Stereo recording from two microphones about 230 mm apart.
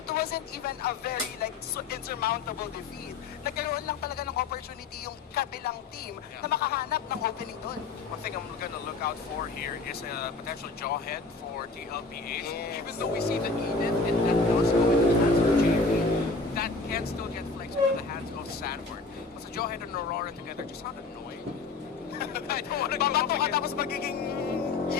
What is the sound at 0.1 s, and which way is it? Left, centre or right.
Speech, left.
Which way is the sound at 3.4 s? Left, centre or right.
Left.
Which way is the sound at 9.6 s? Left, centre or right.
Left.